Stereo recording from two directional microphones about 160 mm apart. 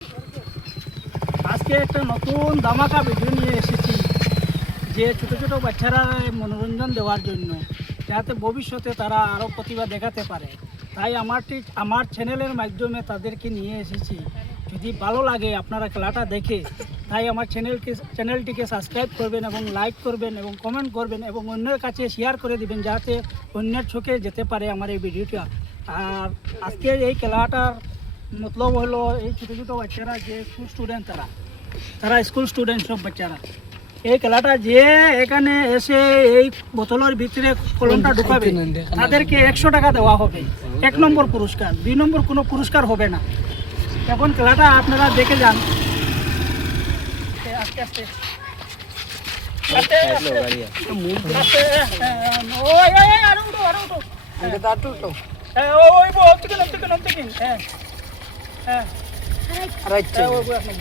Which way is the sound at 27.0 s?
35° right (ahead or behind).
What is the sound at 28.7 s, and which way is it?
Speech, 5° left (ahead or behind).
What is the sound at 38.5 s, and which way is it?
Speech, 30° left (ahead or behind).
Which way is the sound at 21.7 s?
35° right (ahead or behind).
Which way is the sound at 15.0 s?
30° right (ahead or behind).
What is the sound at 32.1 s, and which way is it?
Speech, 45° right (ahead or behind).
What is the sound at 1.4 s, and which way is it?
Speech, 40° right (ahead or behind).